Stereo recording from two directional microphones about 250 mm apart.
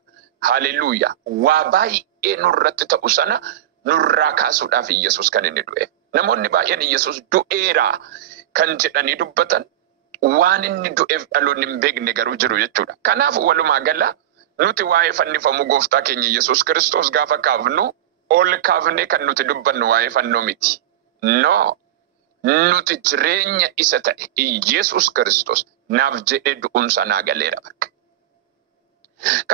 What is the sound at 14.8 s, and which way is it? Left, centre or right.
A man's voice, right.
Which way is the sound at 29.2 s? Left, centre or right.
Right.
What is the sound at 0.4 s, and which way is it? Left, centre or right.
A man's voice, right.